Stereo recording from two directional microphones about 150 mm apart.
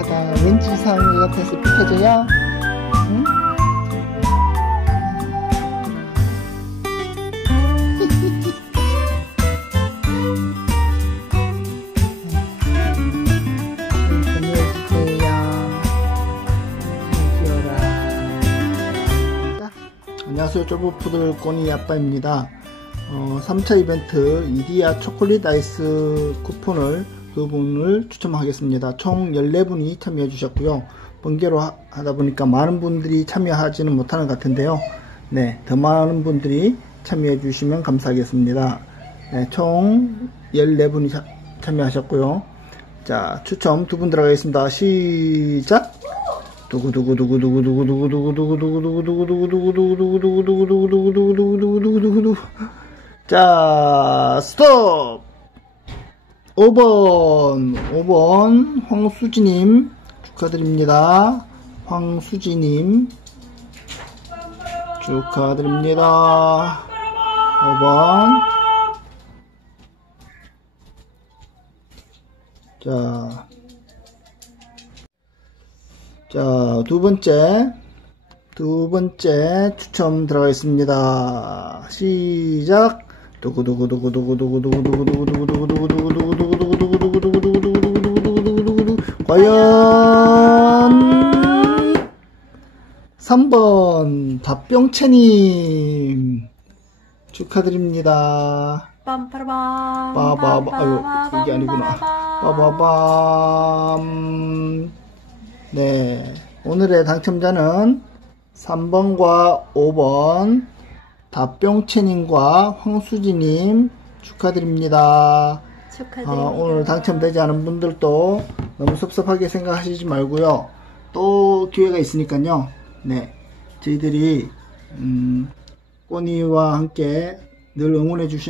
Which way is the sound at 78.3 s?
25° left (ahead or behind).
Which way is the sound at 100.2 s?
45° left (ahead or behind).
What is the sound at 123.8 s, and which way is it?
A man's voice, 10° right (ahead or behind).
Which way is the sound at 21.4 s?
30° left (ahead or behind).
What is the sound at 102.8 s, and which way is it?
A woman's voice, 50° left (ahead or behind).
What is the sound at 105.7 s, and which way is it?
Speech, 35° left (ahead or behind).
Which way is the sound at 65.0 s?
45° left (ahead or behind).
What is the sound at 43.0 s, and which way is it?
Speech, 20° left (ahead or behind).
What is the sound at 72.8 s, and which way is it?
Speech, 40° left (ahead or behind).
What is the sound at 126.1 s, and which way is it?
Speech, 5° right (ahead or behind).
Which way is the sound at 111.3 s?
35° left (ahead or behind).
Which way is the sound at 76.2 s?
40° left (ahead or behind).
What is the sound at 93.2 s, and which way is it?
A woman's voice, 30° left (ahead or behind).